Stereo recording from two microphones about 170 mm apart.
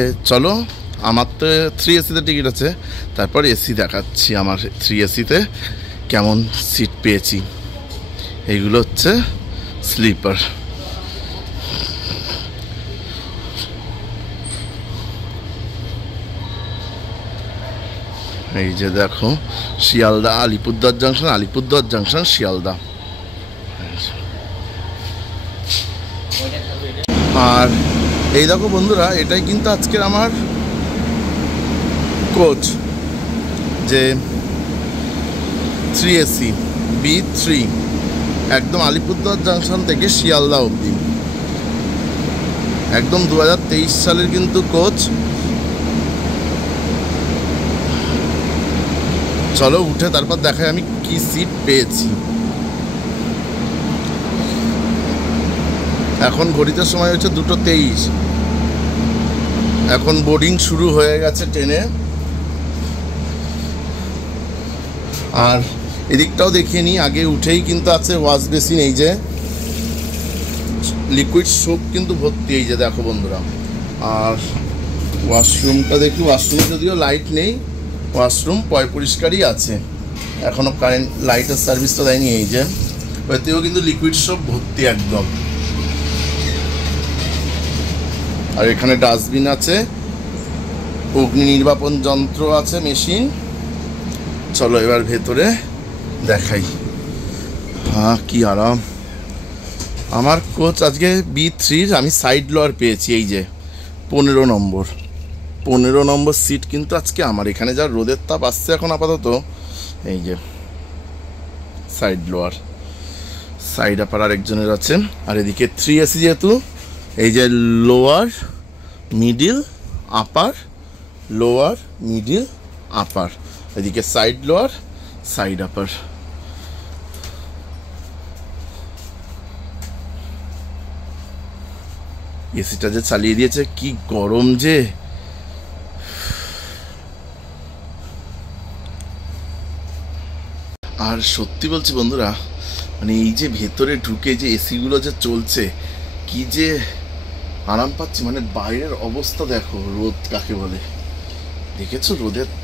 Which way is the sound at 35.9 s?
10° right (ahead or behind).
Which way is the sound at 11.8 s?
Centre (ahead or behind).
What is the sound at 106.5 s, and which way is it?
Speech, 5° right (ahead or behind).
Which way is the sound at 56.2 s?
15° right (ahead or behind).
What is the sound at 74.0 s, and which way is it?
Speech, 25° right (ahead or behind).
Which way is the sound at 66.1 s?
15° right (ahead or behind).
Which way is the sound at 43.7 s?
10° right (ahead or behind).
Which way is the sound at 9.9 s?
Centre (ahead or behind).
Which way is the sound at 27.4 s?
5° right (ahead or behind).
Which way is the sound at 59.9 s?
15° right (ahead or behind).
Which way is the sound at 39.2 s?
20° right (ahead or behind).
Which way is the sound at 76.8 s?
25° right (ahead or behind).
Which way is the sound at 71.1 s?
5° right (ahead or behind).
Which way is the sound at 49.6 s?
Centre (ahead or behind).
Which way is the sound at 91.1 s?
5° right (ahead or behind).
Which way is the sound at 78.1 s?
10° right (ahead or behind).